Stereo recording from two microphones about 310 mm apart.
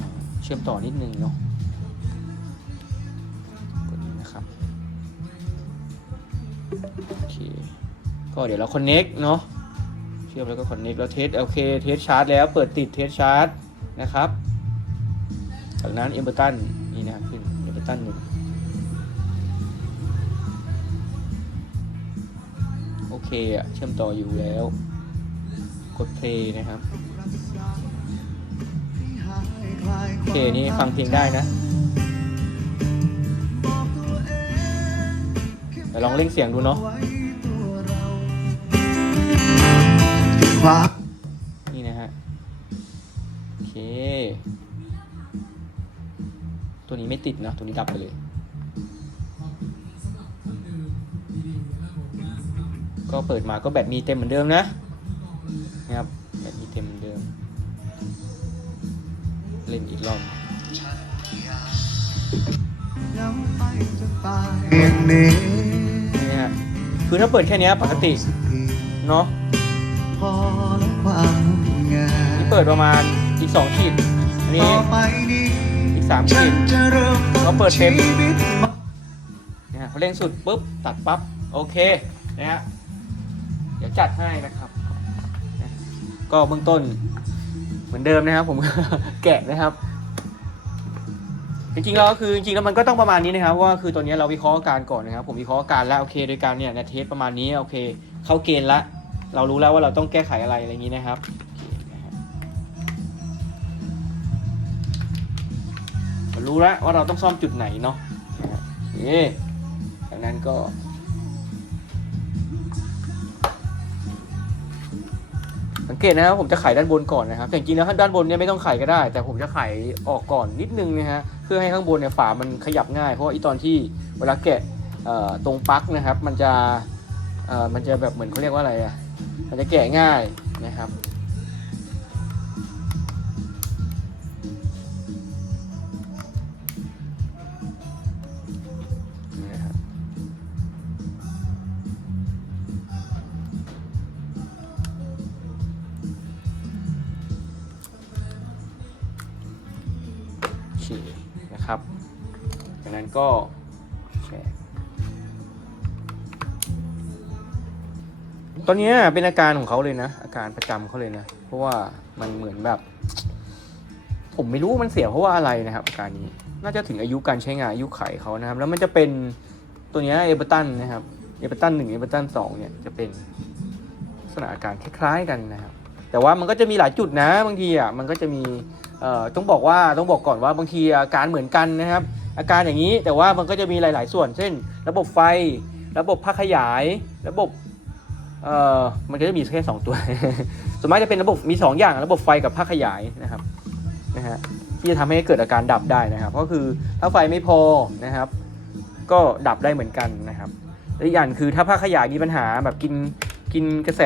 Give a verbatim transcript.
เชื่อมต่อนิดนึงเนาะกดนี้นะครับโอเคก็เดี๋ยวเรา connect เนาะเชื่อมแล้วก็ connect แล้วเทสโอเคเทสชาร์จแล้วเปิดติดเทสชาร์จนะครับจากนั้น Everton นี่นะครับขึ้น Everton หนึ่งโอเคอะเชื่อมต่ออยู่แล้วกด play นะครับโอเคนี่ฟังเพลงได้นะแต่ลองเล่นเสียงดูเนาะนี่นะฮะโอเคตัวนี้ไม่ติดนะตัวนี้ดับไปเลยก็เปิดมาก็แบตมีเต็มเหมือนเดิมนะนะครับแบตมีเต็มเหมือนเดิมเล่นอีกรอบนี่ฮะคือถ้าเปิดแค่นี้ปกติเนาะนี่เปิดประมาณอีกสองขีดอันนี้อีกสามขีดก็เปิดเต็มเนี่ยพอเร่งสุดปุ๊บตัดปั๊บโอเคนะฮะเดี๋ยวจัดให้นะครับก็เบื้องต้นเหมือนเดิมนะครับผม แกะนะครับจริงๆแล้วก็คือจริงๆแล้วมันก็ต้องประมาณนี้นะครับว่าคือตัวนี้เราวิเคราะห์อาการก่อนนะครับผมวิเคราะห์อาการแล้วโอเคโดยการเนี่ยเทสประมาณนี้โอเคเข้าเกณฑ์ละเรารู้แล้วว่าเราต้องแก้ไขอะไรอะไรอย่างนี้นะครับรู้แล้วว่าเราต้องซ่อมจุดไหนเนาะนี่จากนั้นก็สังเกตนะครับผมจะไขด้านบนก่อนนะครับแต่จริงๆแล้วด้านบนเนี่ยไม่ต้องไขก็ได้แต่ผมจะไขออกก่อนนิดนึงนะฮะเพื่อให้ข้างบนเนี่ยฝามันขยับง่ายเพราะว่าอีตอนที่เวลาแกะตรงปลั๊กนะครับมันจะมันจะแบบเหมือนเขาเรียกว่าอะไรอ่ะมันจะแกะง่ายนะครับนะครับจากนั้นก็แชร์ตอนนี้เป็นอาการของเขาเลยนะอาการประจำเขาเลยนะเพราะว่ามันเหมือนแบบผมไม่รู้มันเสียเพราะว่าอะไรนะครับอาการนี้น่าจะถึงอายุการใช้งานอายุไขเขานะครับแล้วมันจะเป็นตัวนี้เอเวอร์ตันนะครับเอเวอร์ตันหนึ่งเอเวอร์ตันสองเนี่ยจะเป็นลักษณะอาการคล้ายๆกันนะครับแต่ว่ามันก็จะมีหลายจุดนะบางทีอ่ะมันก็จะมีเอ่อต้องบอกว่าต้องบอกก่อนว่าบางทีอาการเหมือนกันนะครับอาการอย่างนี้แต่ว่ามันก็จะมีหลายๆส่วนเช่นระบบไฟระบบภาคขยายระบบเอ่อมันก็จะมีแค่สองตัว ส่วนมากจะเป็นระบบมีสองอย่างระบบไฟกับภาคขยายนะครับนะฮะที่จะทำให้เกิดอาการดับได้นะครับก็คือถ้าไฟไม่พอนะครับก็ดับได้เหมือนกันนะครับและอีกอย่างคือถ้าภาคขยายมีปัญหาแบบกินกินกระแส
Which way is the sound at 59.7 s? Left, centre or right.
Centre.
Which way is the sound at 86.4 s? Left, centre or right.
Centre.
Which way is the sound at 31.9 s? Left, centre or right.
Centre.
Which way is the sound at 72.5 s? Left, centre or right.
Centre.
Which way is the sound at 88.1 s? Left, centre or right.
Centre.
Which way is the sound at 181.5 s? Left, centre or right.
Centre.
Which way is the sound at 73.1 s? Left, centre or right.
Centre.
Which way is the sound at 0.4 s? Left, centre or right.
Centre.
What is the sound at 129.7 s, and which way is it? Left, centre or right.
Speech, centre.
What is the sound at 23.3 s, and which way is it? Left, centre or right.
Speech, centre.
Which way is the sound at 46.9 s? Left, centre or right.
Centre.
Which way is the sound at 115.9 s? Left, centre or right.
Centre.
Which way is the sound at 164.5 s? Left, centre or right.
Centre.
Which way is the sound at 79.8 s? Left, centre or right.
Centre.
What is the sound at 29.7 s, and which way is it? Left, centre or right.
Music, centre.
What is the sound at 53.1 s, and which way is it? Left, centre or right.
Speech, centre.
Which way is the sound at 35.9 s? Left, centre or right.
Centre.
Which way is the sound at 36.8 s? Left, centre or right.
Centre.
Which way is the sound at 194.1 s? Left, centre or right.
Centre.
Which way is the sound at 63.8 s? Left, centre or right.
Centre.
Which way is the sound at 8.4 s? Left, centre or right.
Centre.